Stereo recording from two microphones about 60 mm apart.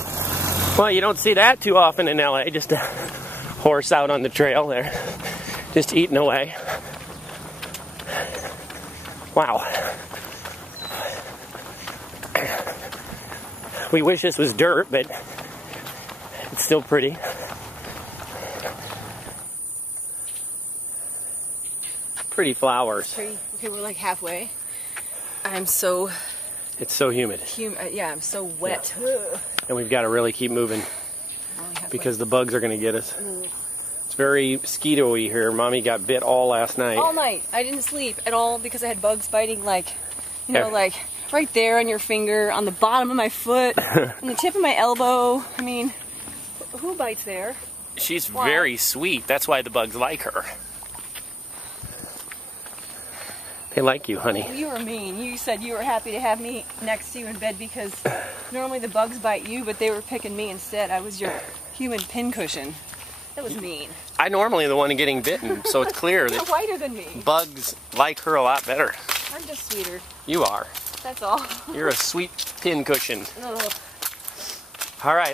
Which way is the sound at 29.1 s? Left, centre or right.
Left.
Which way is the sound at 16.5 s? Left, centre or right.
Left.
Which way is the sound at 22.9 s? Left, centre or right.
Centre.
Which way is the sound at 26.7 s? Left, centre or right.
Left.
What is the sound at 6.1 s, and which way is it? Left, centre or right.
Speech, left.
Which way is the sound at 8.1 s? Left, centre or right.
Left.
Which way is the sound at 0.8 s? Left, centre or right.
Left.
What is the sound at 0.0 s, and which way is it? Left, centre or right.
Vehicle, right.